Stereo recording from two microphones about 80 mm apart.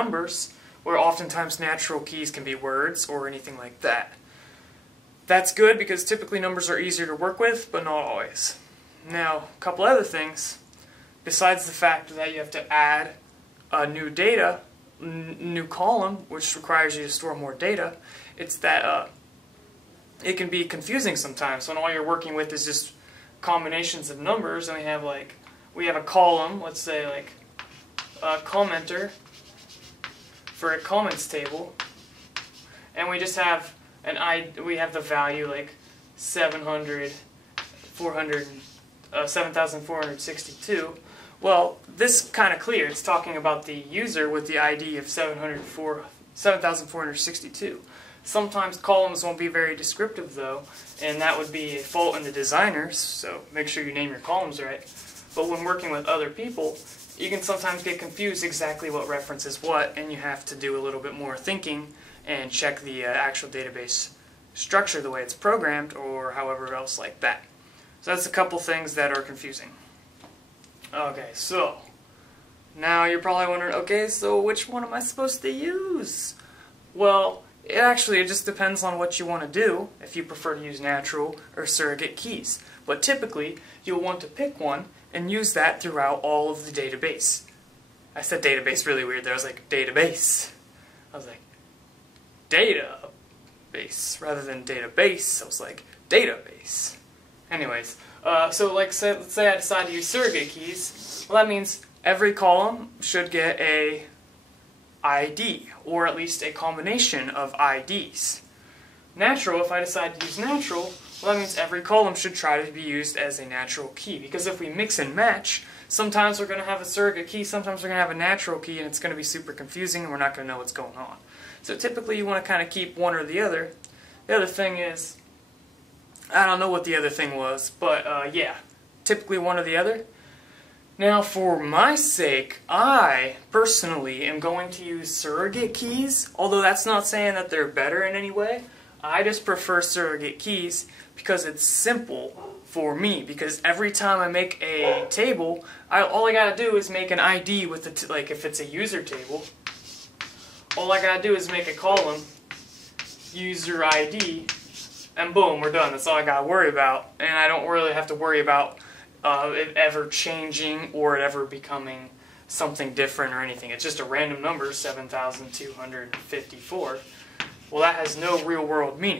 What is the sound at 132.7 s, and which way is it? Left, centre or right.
Speech, centre.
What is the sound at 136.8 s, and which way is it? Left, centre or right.
Speech, centre.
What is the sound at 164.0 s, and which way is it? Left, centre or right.
Speech, centre.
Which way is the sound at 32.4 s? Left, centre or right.
Centre.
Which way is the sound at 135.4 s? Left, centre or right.
Centre.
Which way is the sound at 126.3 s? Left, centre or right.
Centre.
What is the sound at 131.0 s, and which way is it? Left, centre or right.
Speech, centre.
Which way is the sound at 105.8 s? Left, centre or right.
Centre.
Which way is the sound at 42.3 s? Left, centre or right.
Centre.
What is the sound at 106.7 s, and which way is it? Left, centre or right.
Speech, centre.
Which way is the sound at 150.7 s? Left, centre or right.
Centre.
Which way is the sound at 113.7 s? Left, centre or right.
Centre.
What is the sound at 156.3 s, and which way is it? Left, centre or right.
Speech, centre.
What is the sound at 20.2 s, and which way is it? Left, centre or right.
Speech, centre.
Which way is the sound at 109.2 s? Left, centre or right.
Centre.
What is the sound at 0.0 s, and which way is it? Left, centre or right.
Speech, centre.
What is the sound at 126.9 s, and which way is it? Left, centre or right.
Speech, centre.